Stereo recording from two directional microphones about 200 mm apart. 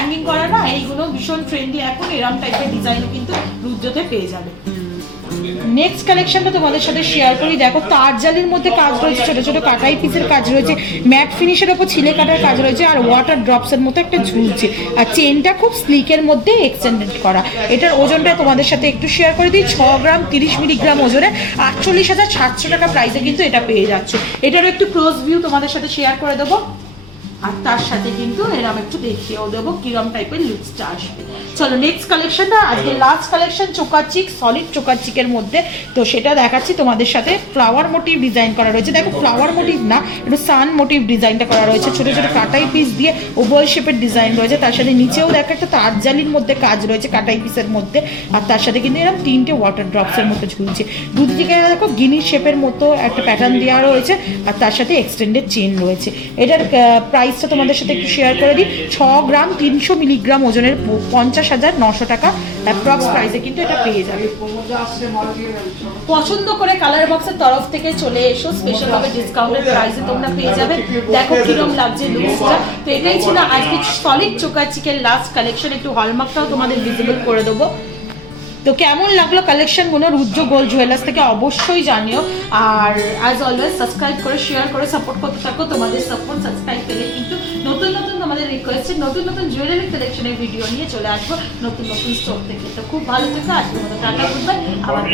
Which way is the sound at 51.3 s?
45° left (ahead or behind).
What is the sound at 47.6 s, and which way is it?
A woman's voice, 50° left (ahead or behind).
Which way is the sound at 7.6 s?
50° left (ahead or behind).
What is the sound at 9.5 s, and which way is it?
A woman's voice, 50° left (ahead or behind).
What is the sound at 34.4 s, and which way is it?
A woman's voice, 40° left (ahead or behind).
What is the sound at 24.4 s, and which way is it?
Speech, 30° left (ahead or behind).